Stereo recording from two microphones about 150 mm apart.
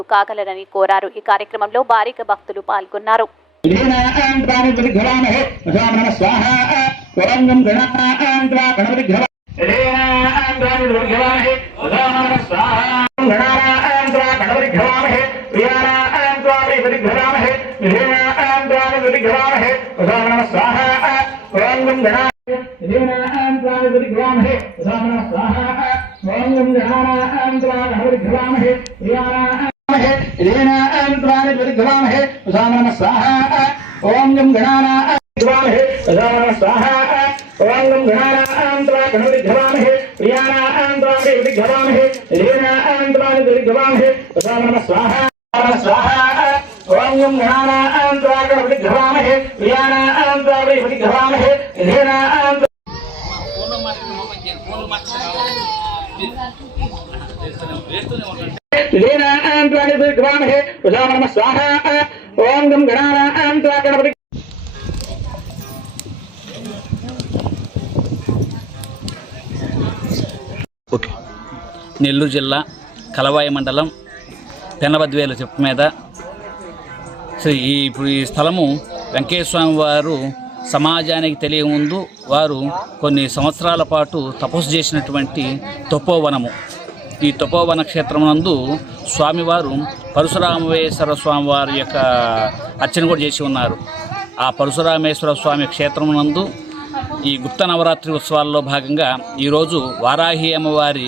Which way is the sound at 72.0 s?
Centre (ahead or behind).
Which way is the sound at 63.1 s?
90° left.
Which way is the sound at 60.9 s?
90° left.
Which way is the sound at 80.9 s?
5° right (ahead or behind).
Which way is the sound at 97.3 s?
5° right (ahead or behind).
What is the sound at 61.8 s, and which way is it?
Guitar, 90° left.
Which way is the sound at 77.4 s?
5° right (ahead or behind).